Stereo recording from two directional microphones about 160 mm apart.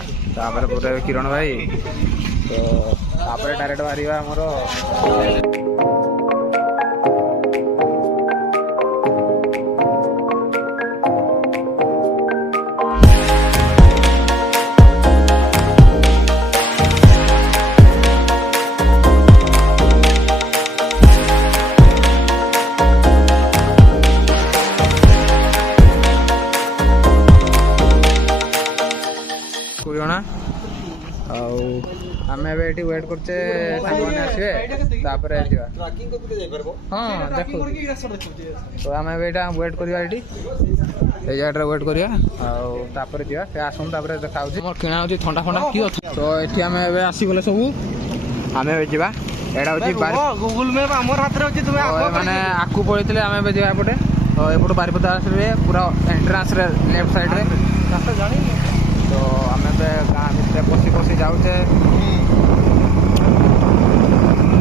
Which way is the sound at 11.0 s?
Centre (ahead or behind).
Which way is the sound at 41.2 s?
20° left (ahead or behind).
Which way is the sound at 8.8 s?
Centre (ahead or behind).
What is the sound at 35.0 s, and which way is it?
Speech, 15° left (ahead or behind).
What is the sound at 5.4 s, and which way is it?
Music, centre (ahead or behind).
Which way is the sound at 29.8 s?
10° left (ahead or behind).